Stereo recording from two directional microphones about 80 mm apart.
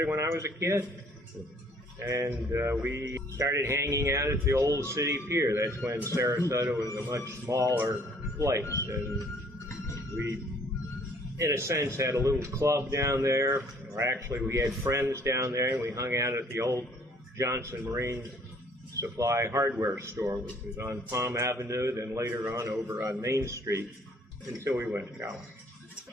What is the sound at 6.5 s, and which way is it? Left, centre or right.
Music, right.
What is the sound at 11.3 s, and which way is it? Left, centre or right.
Music, right.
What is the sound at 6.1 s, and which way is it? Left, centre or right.
Speech, right.